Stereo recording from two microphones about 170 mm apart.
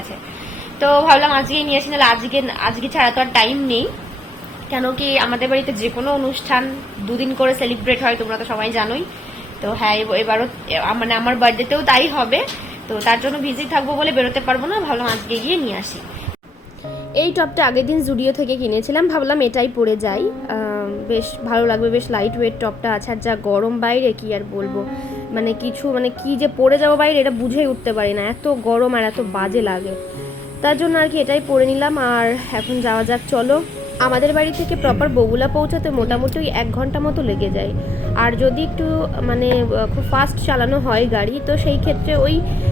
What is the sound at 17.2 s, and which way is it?
A woman's voice, 20° left (ahead or behind).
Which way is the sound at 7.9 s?
10° right (ahead or behind).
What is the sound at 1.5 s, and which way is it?
A woman's voice, 40° left (ahead or behind).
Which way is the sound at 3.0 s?
10° right (ahead or behind).